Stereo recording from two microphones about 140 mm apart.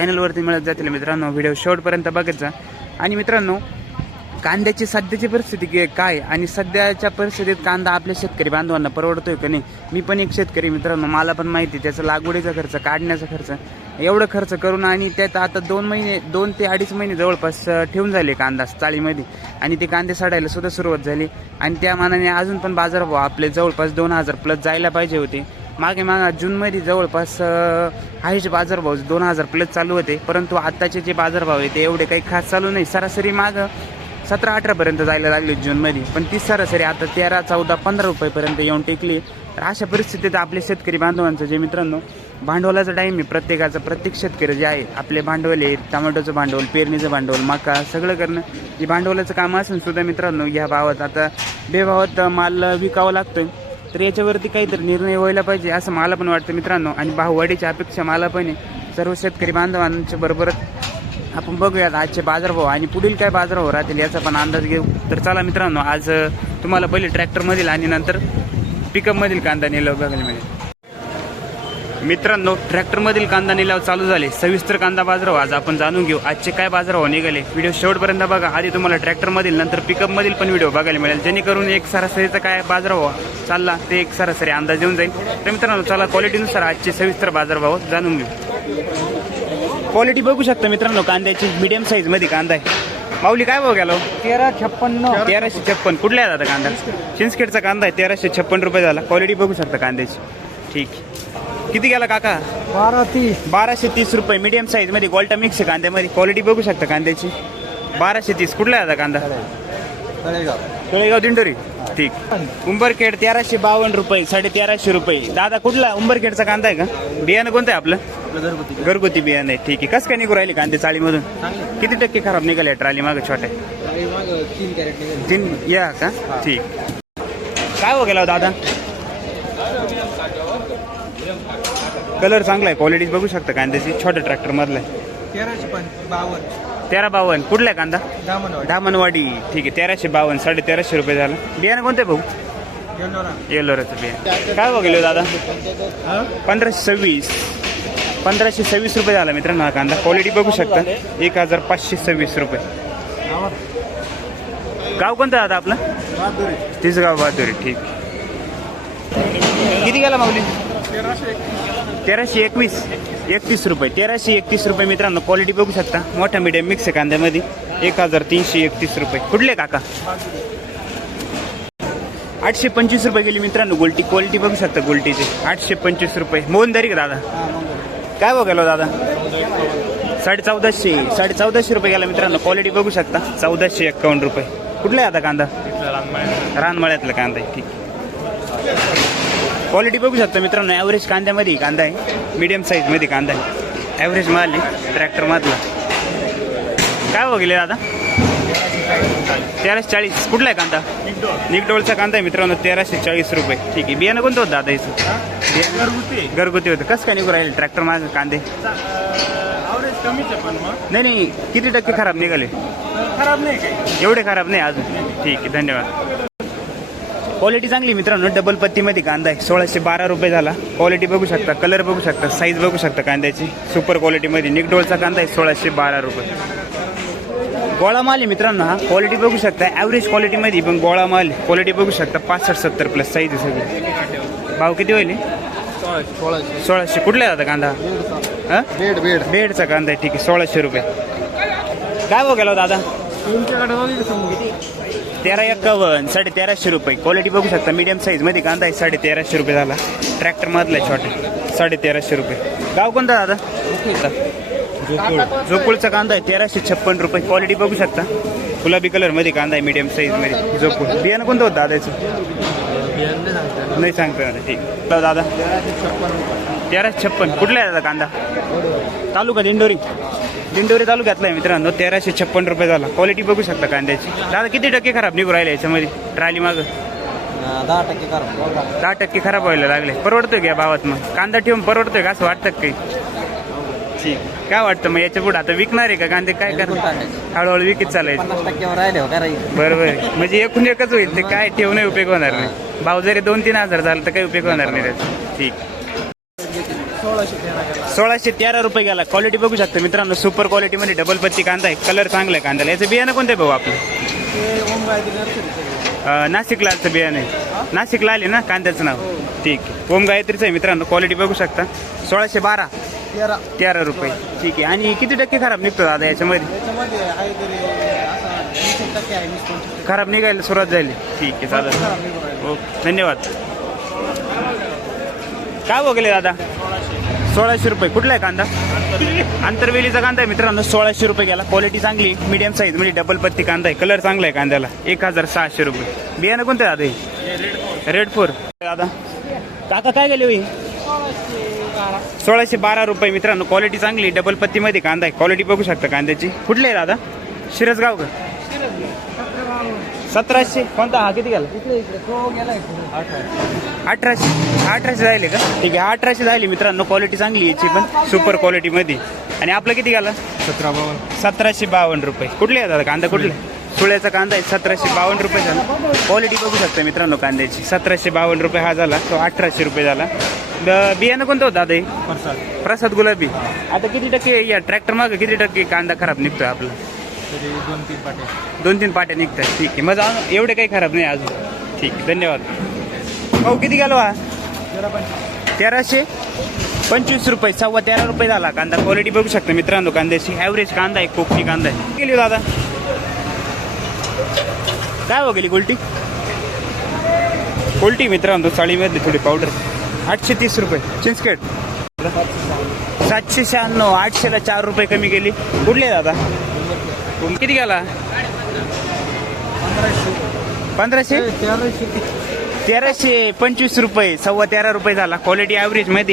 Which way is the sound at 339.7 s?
45° right (ahead or behind).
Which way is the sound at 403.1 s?
20° right (ahead or behind).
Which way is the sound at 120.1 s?
20° right (ahead or behind).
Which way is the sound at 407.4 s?
Centre (ahead or behind).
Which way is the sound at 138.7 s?
25° right (ahead or behind).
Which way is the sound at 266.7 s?
5° left (ahead or behind).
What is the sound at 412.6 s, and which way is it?
Speech, 25° right (ahead or behind).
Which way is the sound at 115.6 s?
40° right (ahead or behind).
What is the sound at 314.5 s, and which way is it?
Speech, 25° right (ahead or behind).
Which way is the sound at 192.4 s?
5° right (ahead or behind).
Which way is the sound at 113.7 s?
50° right (ahead or behind).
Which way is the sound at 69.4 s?
10° left (ahead or behind).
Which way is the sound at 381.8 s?
10° right (ahead or behind).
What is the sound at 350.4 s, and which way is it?
Speech, 10° right (ahead or behind).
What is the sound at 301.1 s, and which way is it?
Speech, 5° right (ahead or behind).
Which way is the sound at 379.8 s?
Centre (ahead or behind).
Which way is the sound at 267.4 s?
10° right (ahead or behind).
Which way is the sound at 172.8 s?
30° right (ahead or behind).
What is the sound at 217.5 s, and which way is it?
A man's voice, 35° right (ahead or behind).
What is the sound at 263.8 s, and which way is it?
A man's voice, 15° right (ahead or behind).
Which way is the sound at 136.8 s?
10° right (ahead or behind).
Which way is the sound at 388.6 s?
15° right (ahead or behind).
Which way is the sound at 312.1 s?
25° right (ahead or behind).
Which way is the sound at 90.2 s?
40° right (ahead or behind).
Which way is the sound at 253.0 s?
20° right (ahead or behind).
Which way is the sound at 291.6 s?
Centre (ahead or behind).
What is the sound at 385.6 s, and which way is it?
Speech, 15° right (ahead or behind).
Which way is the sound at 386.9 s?
35° right (ahead or behind).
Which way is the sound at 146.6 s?
25° right (ahead or behind).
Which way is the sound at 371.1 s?
15° right (ahead or behind).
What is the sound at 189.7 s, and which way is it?
Speech, 25° right (ahead or behind).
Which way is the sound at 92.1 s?
20° right (ahead or behind).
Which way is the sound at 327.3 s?
35° right (ahead or behind).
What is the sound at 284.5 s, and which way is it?
A man's voice, 5° right (ahead or behind).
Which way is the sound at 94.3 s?
5° left (ahead or behind).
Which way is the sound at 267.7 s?
20° right (ahead or behind).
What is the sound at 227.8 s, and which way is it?
A man's voice, 35° right (ahead or behind).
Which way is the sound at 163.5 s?
40° right (ahead or behind).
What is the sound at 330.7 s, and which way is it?
Speech, 35° right (ahead or behind).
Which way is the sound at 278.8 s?
20° right (ahead or behind).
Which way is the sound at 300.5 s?
25° right (ahead or behind).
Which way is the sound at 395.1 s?
30° right (ahead or behind).